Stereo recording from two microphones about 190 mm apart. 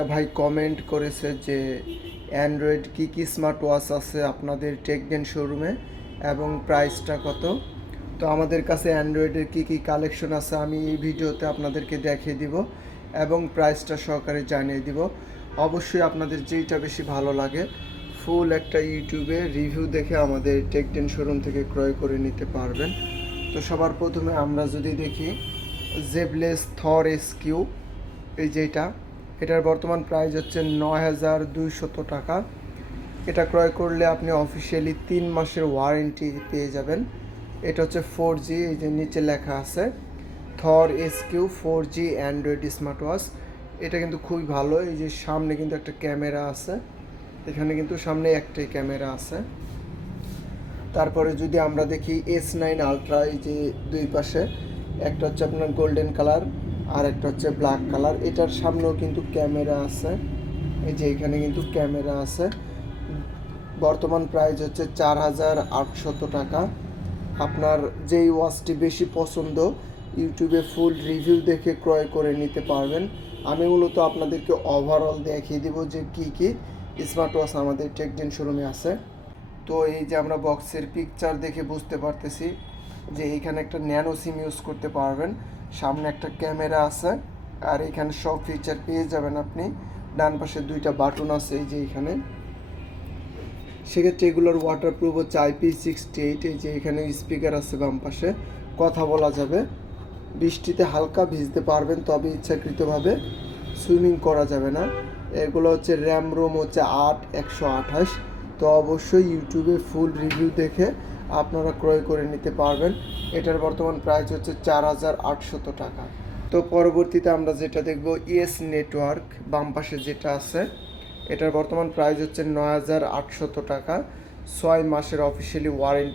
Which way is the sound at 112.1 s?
10° right (ahead or behind).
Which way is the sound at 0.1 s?
10° right (ahead or behind).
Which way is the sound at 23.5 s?
15° right (ahead or behind).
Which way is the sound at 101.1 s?
10° right (ahead or behind).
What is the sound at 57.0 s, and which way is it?
Speech, 10° right (ahead or behind).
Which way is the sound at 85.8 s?
10° right (ahead or behind).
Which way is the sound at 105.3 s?
15° right (ahead or behind).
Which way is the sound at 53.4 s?
30° right (ahead or behind).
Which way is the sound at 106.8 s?
15° right (ahead or behind).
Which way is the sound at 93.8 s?
10° right (ahead or behind).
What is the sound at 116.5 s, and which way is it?
Speech, centre (ahead or behind).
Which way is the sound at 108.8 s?
15° left (ahead or behind).